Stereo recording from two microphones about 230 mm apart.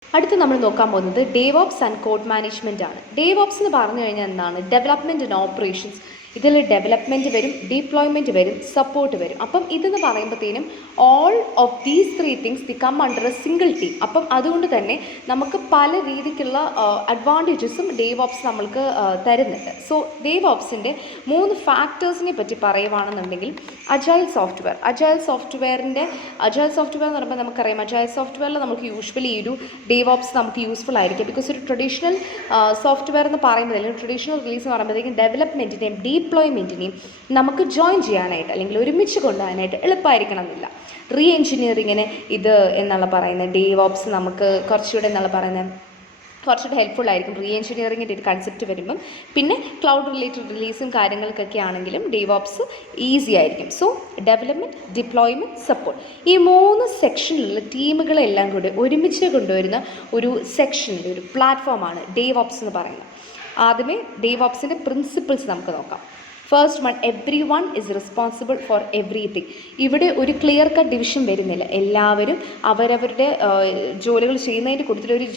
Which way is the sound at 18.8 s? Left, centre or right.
Left.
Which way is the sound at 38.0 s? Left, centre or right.
Left.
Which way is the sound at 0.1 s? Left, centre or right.
Left.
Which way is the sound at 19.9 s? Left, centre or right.
Left.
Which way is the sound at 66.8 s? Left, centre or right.
Left.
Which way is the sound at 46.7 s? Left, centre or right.
Left.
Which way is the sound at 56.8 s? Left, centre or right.
Left.